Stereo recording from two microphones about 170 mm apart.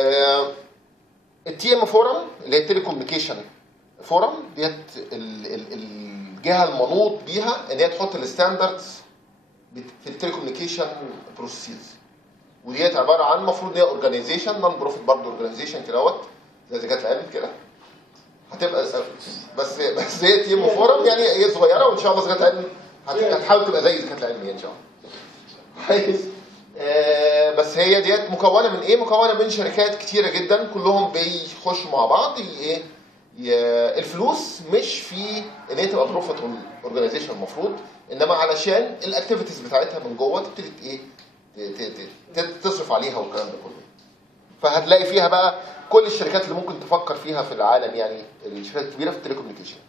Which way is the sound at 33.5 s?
Centre (ahead or behind).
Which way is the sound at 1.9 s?
15° left (ahead or behind).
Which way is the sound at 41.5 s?
20° left (ahead or behind).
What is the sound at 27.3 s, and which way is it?
A man's voice, centre (ahead or behind).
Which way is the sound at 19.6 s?
Centre (ahead or behind).